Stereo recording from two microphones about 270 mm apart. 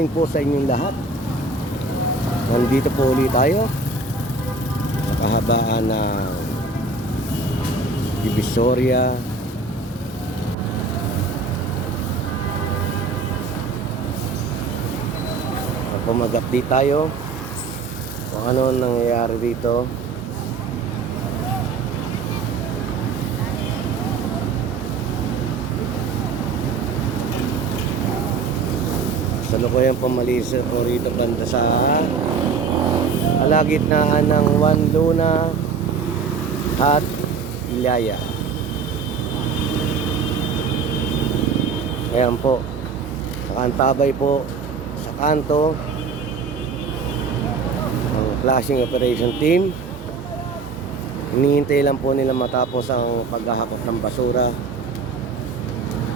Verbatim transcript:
po sa inyong lahat. Nandito po ulit tayo sa kahabaan ng Divisoria mag-update tayo kung ano nangyayari dito. Salukuyan pamalis po rito banda sa kalagitnaan ng Juan Luna at Ilaya. Ayan po, nakaantabay po sa kanto ang flashing operation team. Hinihintay lang po nila matapos ang paghahakot ng basura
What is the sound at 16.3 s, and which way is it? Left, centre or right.
Speech, left.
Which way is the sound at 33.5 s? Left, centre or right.
Left.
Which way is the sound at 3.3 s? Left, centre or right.
Left.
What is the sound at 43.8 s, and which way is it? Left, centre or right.
Speech, left.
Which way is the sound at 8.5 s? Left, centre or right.
Left.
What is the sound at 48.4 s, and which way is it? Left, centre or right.
Speech, left.